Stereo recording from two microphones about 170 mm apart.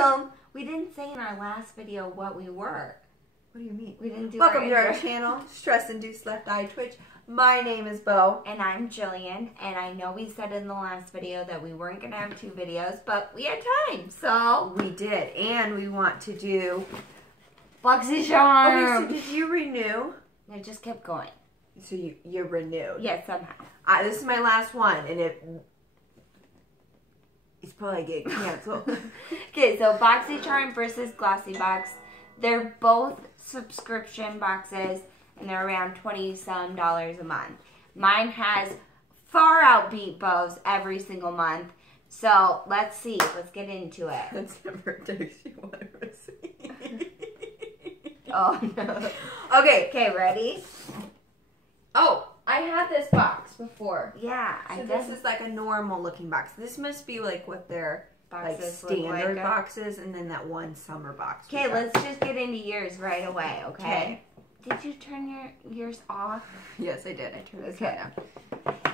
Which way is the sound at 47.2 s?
15° right (ahead or behind).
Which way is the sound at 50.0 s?
10° left (ahead or behind).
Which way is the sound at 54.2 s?
10° left (ahead or behind).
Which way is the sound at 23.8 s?
15° right (ahead or behind).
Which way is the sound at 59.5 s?
20° right (ahead or behind).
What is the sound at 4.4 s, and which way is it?
A woman's voice, 20° right (ahead or behind).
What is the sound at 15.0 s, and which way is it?
Speech, 15° right (ahead or behind).